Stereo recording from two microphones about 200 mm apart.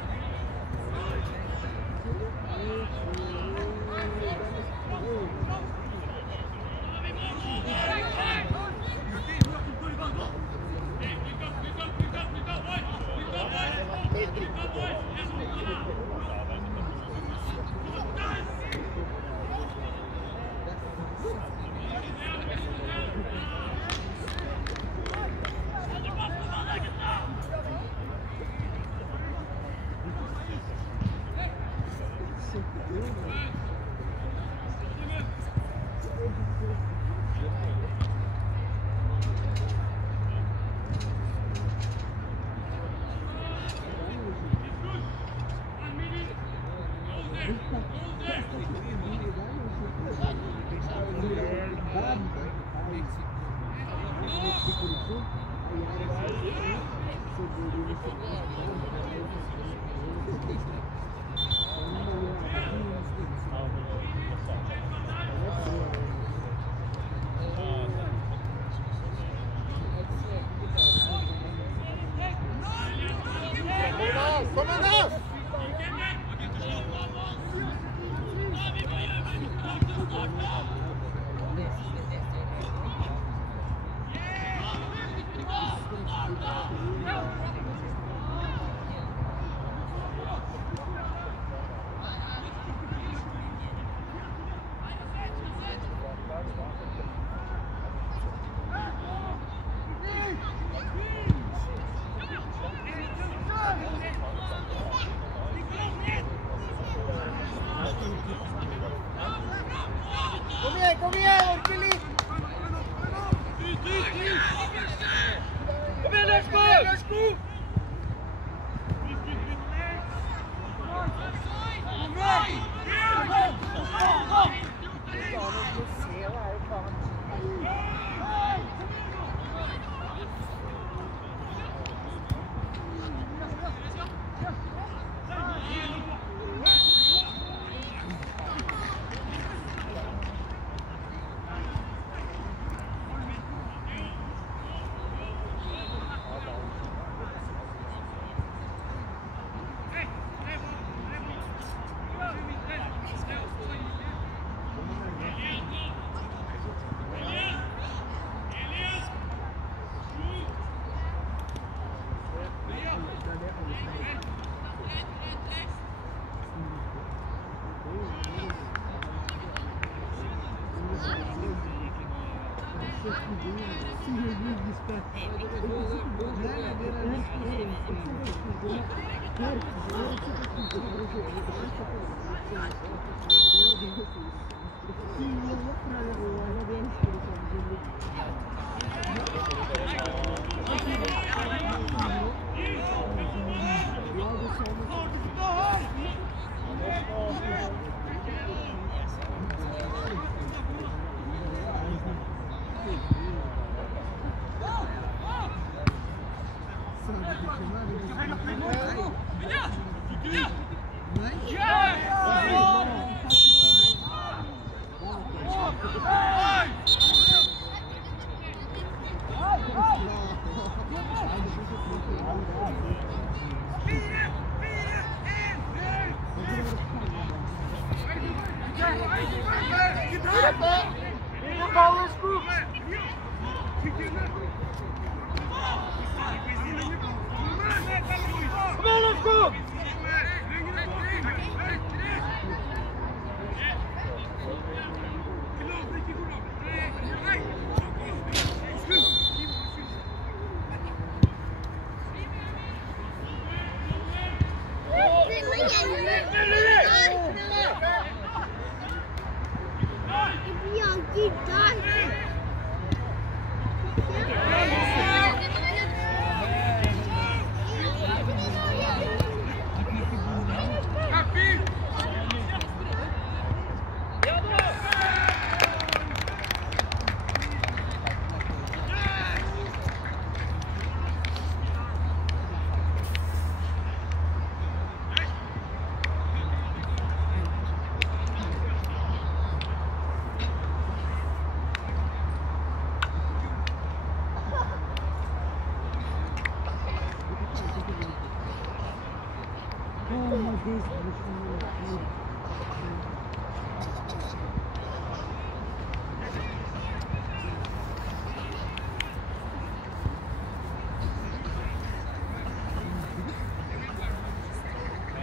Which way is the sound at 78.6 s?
30° left (ahead or behind).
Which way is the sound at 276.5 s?
35° left (ahead or behind).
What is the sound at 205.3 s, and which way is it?
Basketball bounce, 5° right (ahead or behind).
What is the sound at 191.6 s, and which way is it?
Speech, 35° right (ahead or behind).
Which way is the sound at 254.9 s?
55° right (ahead or behind).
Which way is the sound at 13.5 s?
15° right (ahead or behind).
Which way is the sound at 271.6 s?
35° left (ahead or behind).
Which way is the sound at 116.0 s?
50° right (ahead or behind).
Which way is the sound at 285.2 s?
Centre (ahead or behind).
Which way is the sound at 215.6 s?
25° right (ahead or behind).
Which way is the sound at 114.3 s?
60° left (ahead or behind).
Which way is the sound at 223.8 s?
55° right (ahead or behind).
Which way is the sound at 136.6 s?
10° right (ahead or behind).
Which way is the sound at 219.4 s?
25° right (ahead or behind).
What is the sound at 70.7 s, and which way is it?
Vehicle, 10° left (ahead or behind).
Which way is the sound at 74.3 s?
20° right (ahead or behind).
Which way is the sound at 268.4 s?
25° right (ahead or behind).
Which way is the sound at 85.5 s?
30° left (ahead or behind).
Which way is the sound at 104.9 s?
30° right (ahead or behind).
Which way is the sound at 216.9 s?
25° right (ahead or behind).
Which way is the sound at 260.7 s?
40° right (ahead or behind).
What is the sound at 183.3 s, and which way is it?
Speech, 5° right (ahead or behind).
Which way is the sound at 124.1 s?
35° right (ahead or behind).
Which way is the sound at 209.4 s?
Centre (ahead or behind).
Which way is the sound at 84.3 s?
40° right (ahead or behind).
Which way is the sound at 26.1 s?
40° left (ahead or behind).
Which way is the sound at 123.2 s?
10° left (ahead or behind).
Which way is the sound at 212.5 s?
30° right (ahead or behind).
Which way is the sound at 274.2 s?
45° left (ahead or behind).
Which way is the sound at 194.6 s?
25° right (ahead or behind).